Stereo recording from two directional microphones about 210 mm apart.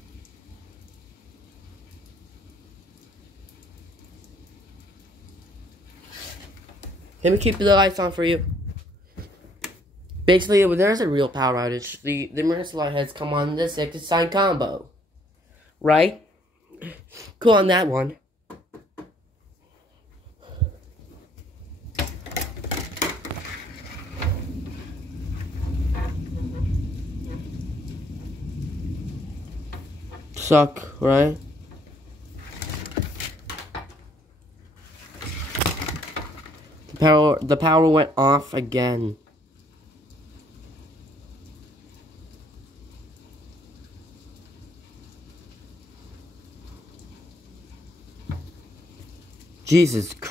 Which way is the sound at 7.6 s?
20° right (ahead or behind).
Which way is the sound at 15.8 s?
5° right (ahead or behind).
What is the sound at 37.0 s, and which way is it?
Speech, 20° right (ahead or behind).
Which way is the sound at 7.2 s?
35° right (ahead or behind).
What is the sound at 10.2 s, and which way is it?
Speech, 20° right (ahead or behind).